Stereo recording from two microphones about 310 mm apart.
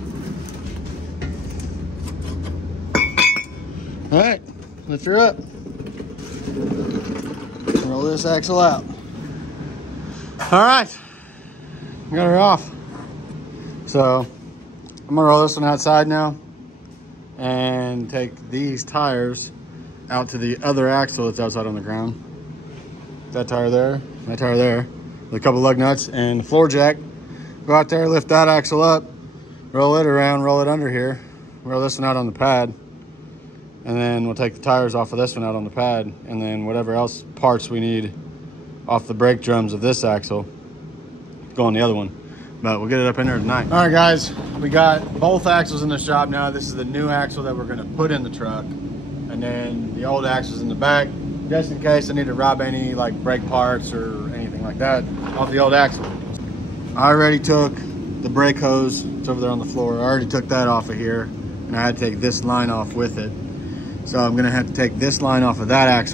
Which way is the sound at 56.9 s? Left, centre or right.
Centre.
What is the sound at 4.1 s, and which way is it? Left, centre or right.
Speech, left.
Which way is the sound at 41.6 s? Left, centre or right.
Centre.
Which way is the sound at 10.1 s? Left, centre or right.
Centre.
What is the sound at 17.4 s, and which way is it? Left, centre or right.
Speech, centre.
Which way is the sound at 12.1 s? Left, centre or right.
Centre.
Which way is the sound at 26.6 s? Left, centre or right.
Centre.